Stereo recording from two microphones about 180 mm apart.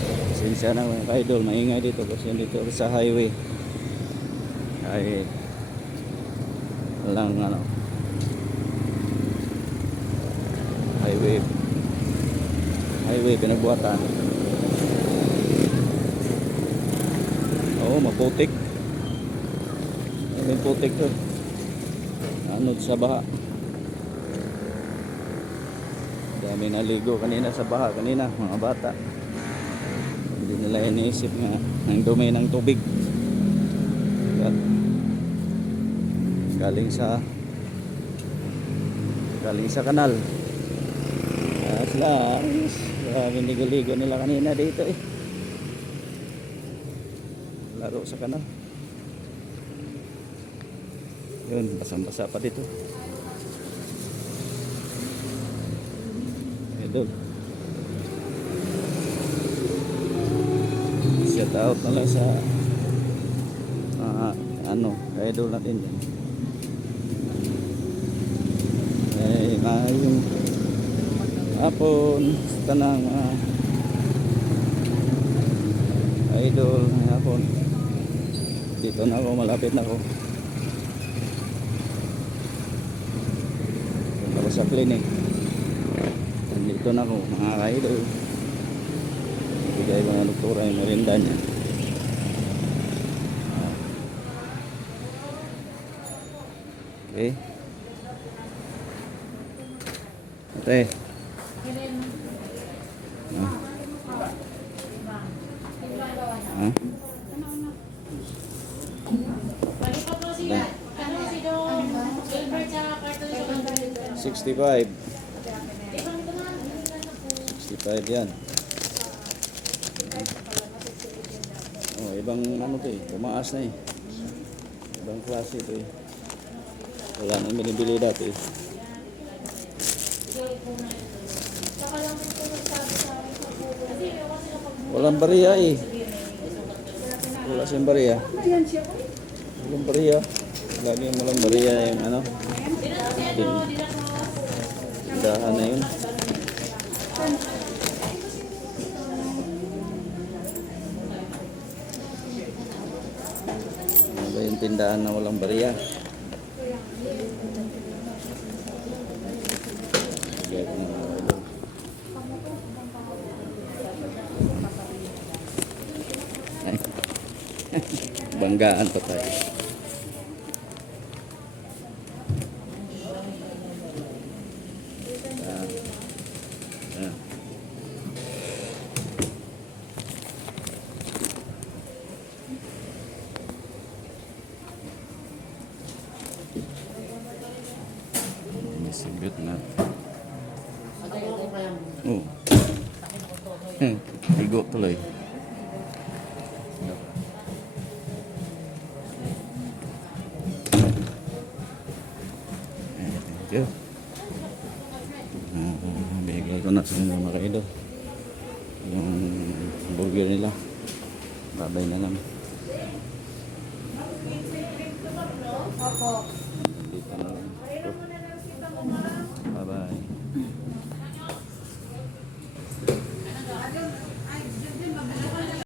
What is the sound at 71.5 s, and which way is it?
Speech, 35° right (ahead or behind).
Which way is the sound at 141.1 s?
20° right (ahead or behind).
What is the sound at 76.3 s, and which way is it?
Vehicle, 30° right (ahead or behind).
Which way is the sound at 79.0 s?
30° right (ahead or behind).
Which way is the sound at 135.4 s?
25° right (ahead or behind).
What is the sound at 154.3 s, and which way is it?
Speech, 25° right (ahead or behind).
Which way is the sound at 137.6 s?
30° right (ahead or behind).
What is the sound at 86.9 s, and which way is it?
Speech, 30° right (ahead or behind).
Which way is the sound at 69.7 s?
25° right (ahead or behind).